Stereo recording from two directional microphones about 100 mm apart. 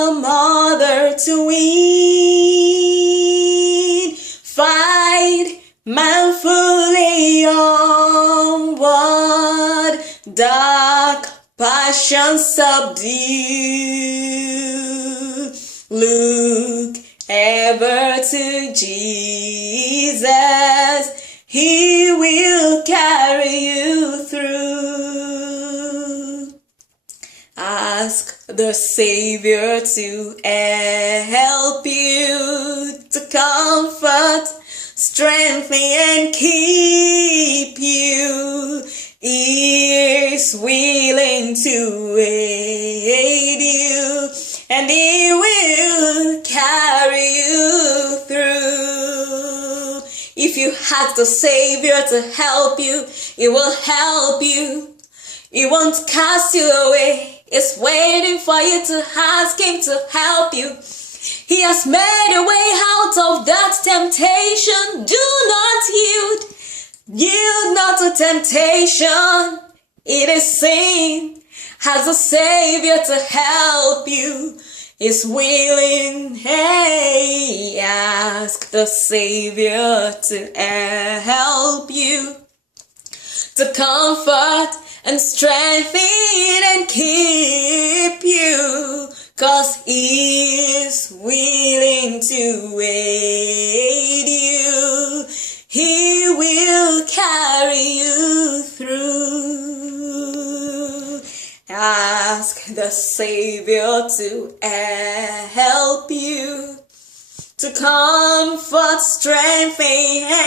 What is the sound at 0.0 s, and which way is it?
Female singing, 25° left (ahead or behind).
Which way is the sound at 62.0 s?
40° left (ahead or behind).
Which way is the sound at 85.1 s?
70° left (ahead or behind).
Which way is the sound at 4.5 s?
30° left (ahead or behind).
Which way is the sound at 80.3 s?
20° left (ahead or behind).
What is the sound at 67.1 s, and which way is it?
Female singing, 50° left (ahead or behind).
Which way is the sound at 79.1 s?
25° left (ahead or behind).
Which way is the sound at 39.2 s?
30° left (ahead or behind).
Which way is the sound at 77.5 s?
40° left (ahead or behind).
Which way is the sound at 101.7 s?
20° left (ahead or behind).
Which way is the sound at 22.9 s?
30° left (ahead or behind).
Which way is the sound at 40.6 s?
15° left (ahead or behind).